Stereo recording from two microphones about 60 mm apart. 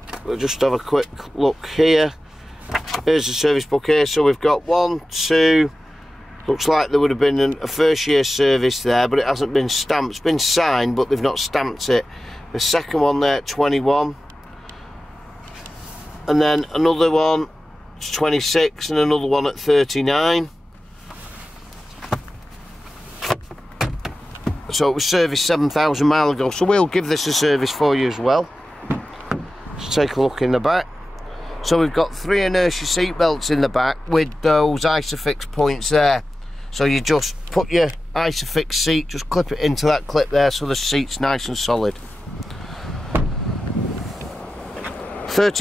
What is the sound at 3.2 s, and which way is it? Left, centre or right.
Speech, centre.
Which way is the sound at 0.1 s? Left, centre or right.
Centre.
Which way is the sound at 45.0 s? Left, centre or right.
Left.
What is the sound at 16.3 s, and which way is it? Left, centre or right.
Speech, centre.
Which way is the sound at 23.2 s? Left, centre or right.
Centre.